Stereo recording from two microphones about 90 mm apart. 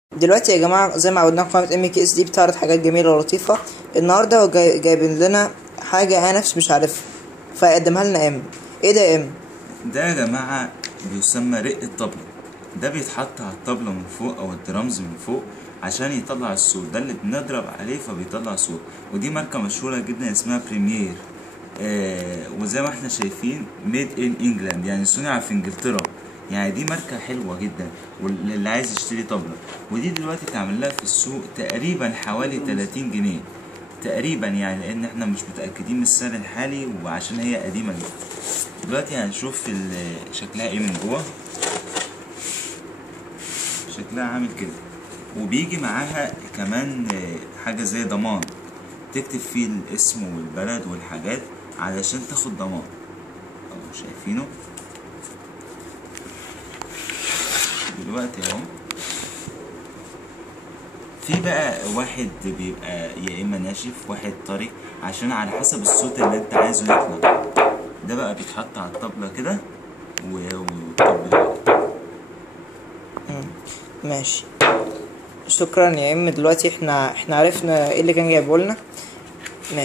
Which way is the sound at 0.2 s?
30° left (ahead or behind).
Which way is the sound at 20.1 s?
20° left (ahead or behind).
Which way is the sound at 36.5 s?
15° left (ahead or behind).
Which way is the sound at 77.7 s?
40° left (ahead or behind).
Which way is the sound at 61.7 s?
20° left (ahead or behind).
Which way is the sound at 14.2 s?
10° left (ahead or behind).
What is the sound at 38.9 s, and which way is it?
Speech, 20° left (ahead or behind).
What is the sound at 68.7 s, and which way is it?
Speech, 25° left (ahead or behind).